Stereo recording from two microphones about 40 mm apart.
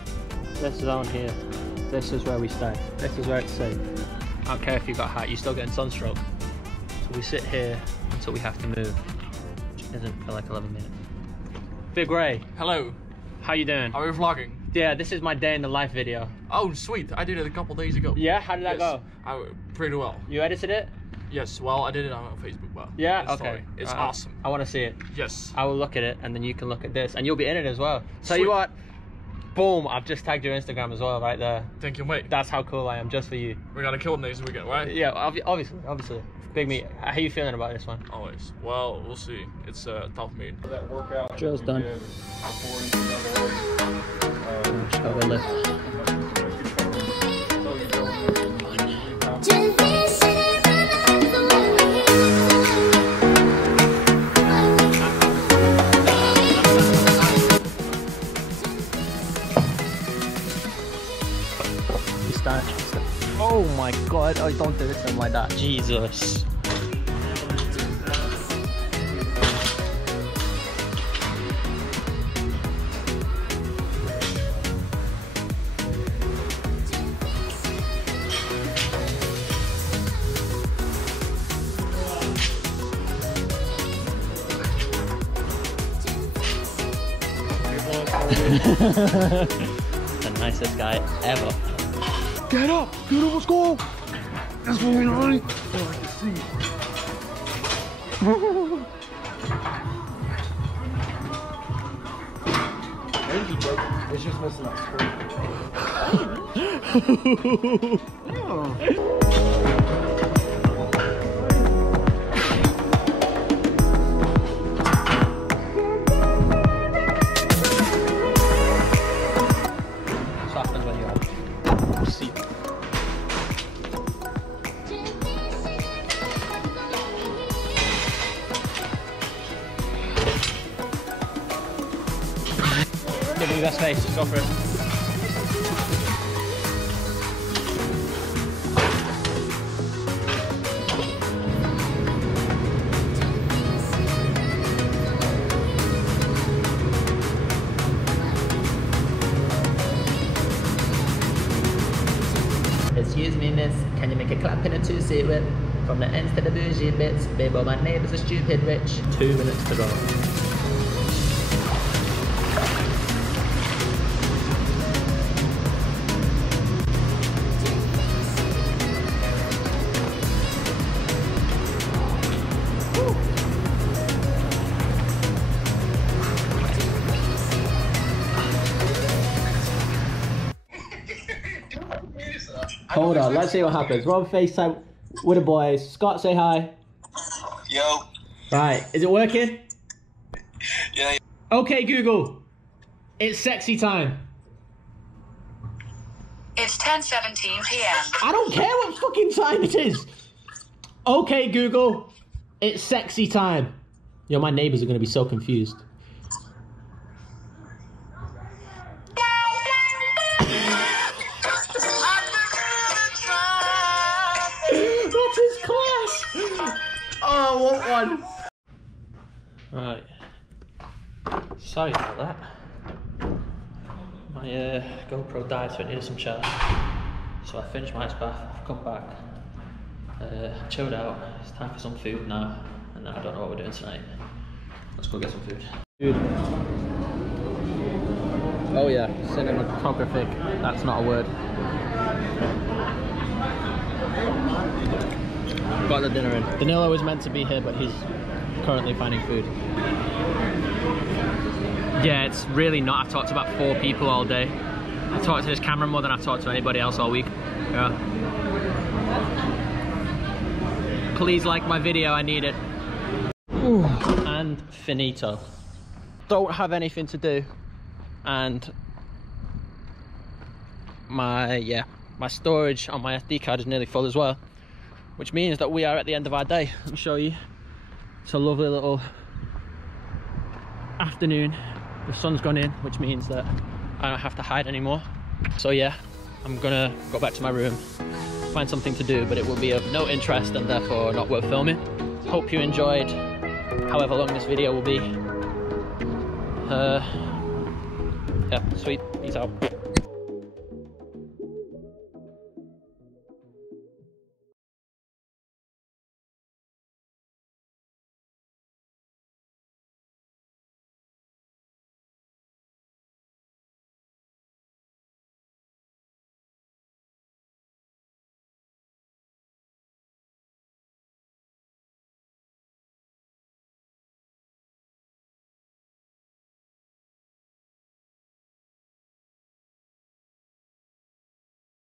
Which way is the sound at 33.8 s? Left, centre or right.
Centre.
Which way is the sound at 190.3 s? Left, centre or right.
Centre.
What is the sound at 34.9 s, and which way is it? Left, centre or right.
Speech, left.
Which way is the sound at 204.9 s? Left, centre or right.
Left.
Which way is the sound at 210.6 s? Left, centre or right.
Left.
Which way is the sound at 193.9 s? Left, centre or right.
Left.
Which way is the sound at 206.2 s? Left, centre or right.
Left.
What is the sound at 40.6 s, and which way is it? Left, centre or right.
Speech, centre.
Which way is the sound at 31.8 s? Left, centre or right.
Centre.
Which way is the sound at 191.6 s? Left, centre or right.
Left.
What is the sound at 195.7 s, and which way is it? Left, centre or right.
A woman's voice, left.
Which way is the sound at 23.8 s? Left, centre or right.
Centre.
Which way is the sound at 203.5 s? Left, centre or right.
Left.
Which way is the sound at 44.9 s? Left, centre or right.
Centre.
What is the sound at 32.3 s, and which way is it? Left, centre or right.
Speech, left.